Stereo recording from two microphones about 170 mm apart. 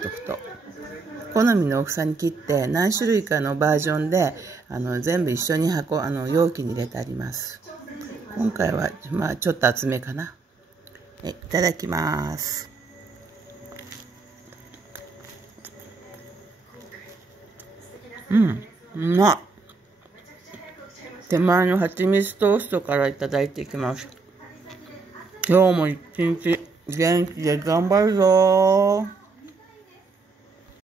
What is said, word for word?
とくと好みの大きさに切って何種類かのバージョンであの全部一緒に箱あの容器に入れてあります。今回はまあちょっと厚めかな。いただきます。うん、うまっ。手前の蜂蜜トーストからいただいていきます。今日も一日元気で頑張るぞー。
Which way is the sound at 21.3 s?
15° right (ahead or behind).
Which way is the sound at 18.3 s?
15° right (ahead or behind).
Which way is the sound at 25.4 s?
10° right (ahead or behind).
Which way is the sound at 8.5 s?
15° right (ahead or behind).